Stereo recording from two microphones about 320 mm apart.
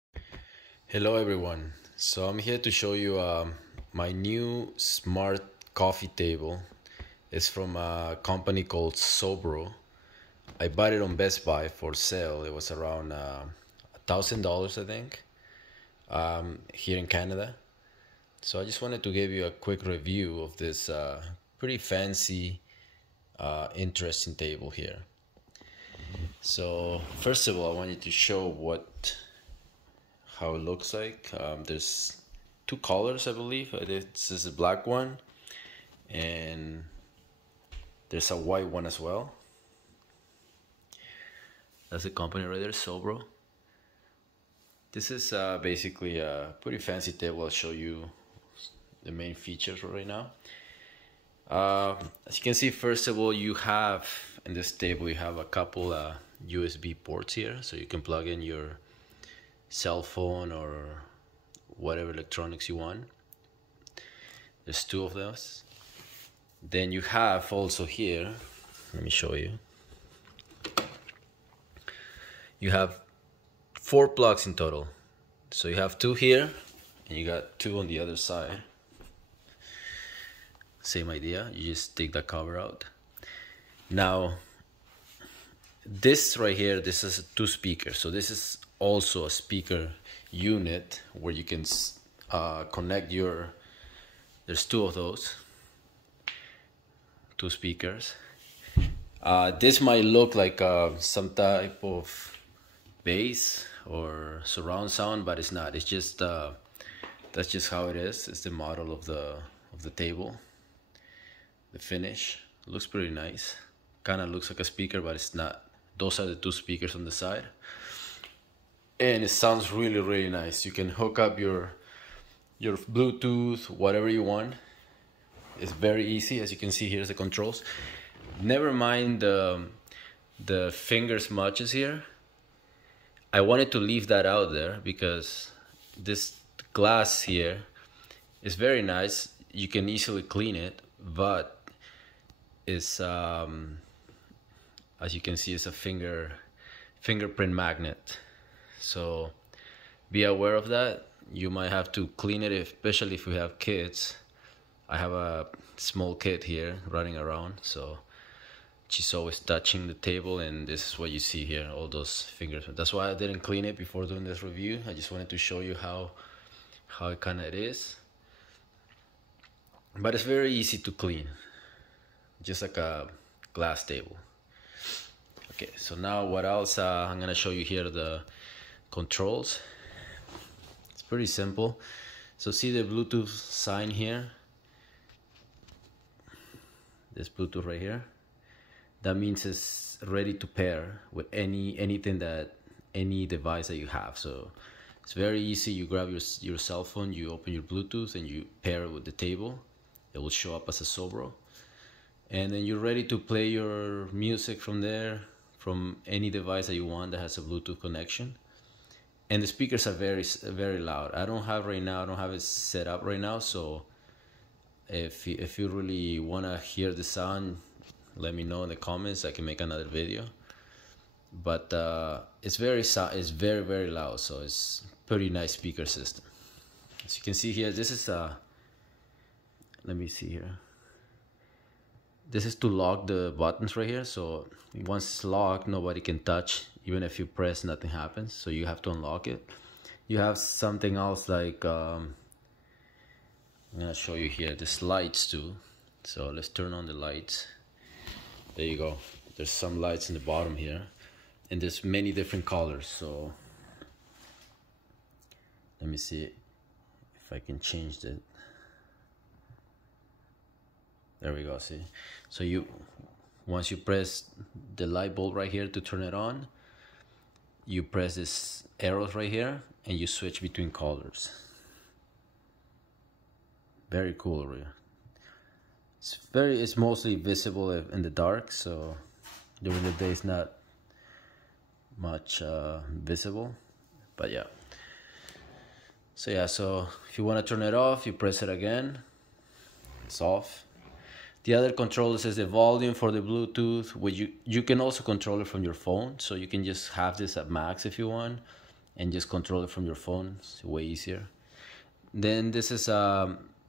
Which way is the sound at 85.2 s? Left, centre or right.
Centre.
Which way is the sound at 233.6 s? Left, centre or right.
Centre.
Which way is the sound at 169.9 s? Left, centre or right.
Centre.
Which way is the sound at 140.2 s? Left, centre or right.
Centre.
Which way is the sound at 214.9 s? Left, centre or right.
Centre.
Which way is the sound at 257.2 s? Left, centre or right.
Centre.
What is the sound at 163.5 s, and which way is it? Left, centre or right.
Speech, centre.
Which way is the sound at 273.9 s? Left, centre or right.
Centre.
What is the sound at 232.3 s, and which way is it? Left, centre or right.
Speech, centre.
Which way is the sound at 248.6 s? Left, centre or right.
Centre.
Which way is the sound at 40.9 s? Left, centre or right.
Centre.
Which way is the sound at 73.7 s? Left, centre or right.
Centre.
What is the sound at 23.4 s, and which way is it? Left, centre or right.
Speech, centre.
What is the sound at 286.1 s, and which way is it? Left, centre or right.
Speech, centre.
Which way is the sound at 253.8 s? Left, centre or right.
Centre.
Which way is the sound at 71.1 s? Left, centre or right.
Centre.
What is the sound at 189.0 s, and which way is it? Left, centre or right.
Speech, centre.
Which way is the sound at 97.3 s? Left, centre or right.
Centre.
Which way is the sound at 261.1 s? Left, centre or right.
Centre.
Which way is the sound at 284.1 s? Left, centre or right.
Centre.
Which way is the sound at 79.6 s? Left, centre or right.
Centre.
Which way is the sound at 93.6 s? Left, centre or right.
Centre.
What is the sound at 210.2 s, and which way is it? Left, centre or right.
Speech, centre.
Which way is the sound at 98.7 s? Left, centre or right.
Centre.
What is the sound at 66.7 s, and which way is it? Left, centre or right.
Speech, centre.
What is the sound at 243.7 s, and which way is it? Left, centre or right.
Speech, centre.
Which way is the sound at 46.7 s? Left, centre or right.
Centre.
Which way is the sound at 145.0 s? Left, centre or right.
Centre.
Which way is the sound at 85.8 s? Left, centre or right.
Centre.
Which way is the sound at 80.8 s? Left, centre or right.
Centre.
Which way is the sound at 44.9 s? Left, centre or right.
Centre.